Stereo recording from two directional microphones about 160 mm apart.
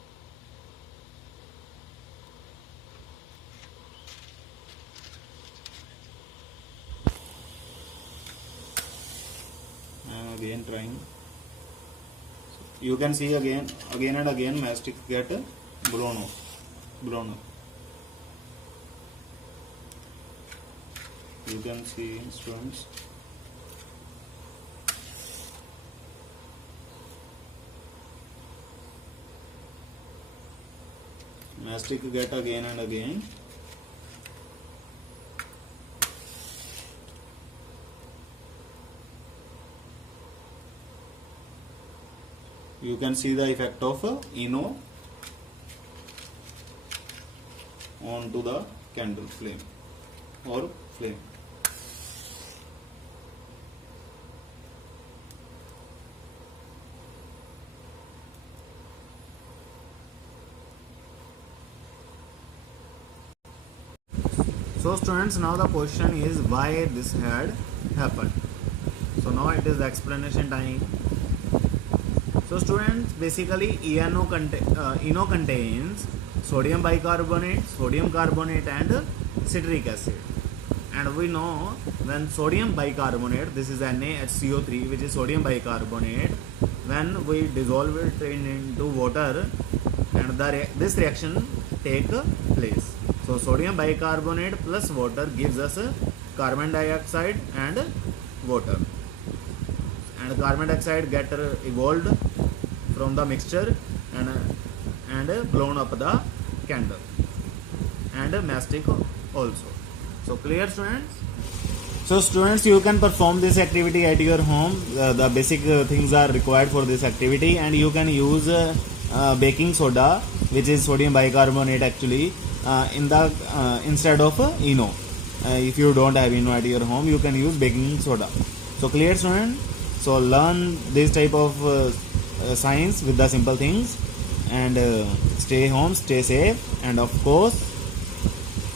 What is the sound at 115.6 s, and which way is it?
Speech, 45° left (ahead or behind).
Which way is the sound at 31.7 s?
40° right (ahead or behind).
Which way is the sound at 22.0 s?
45° right (ahead or behind).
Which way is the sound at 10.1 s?
45° right (ahead or behind).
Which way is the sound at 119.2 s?
50° left (ahead or behind).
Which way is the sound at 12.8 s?
40° right (ahead or behind).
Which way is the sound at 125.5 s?
45° left (ahead or behind).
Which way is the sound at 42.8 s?
35° right (ahead or behind).